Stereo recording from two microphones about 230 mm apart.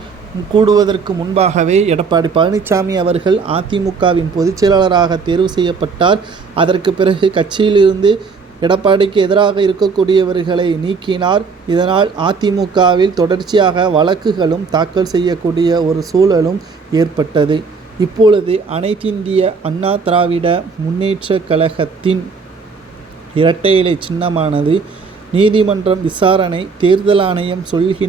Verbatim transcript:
கூடுவதற்கு முன்பாகவே எடப்பாடி பழனிசாமி அவர்கள் அதிமுகவின் பொதுச் செயலாளராக தேர்வு செய்யப்பட்டார். அதற்கு பிறகு கட்சியிலிருந்து எடப்பாடிக்கு எதிராக இருக்கக்கூடியவர்களை நீக்கினார். இதனால் அதிமுகவில் தொடர்ச்சியாக வழக்குகளும் தாக்கல் செய்யக்கூடிய ஒரு சூழலும் ஏற்பட்டது. இப்பொழுது அனைத்திந்திய அண்ணா திராவிட முன்னேற்ற கழகத்தின் இரட்டை இலை சின்னமானது நீதிமன்றம் விசாரணை, தேர்தல் ஆணையம் சொல்கின்ற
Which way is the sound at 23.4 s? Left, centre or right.
Right.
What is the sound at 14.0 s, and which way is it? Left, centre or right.
Speech, centre.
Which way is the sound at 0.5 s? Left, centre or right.
Centre.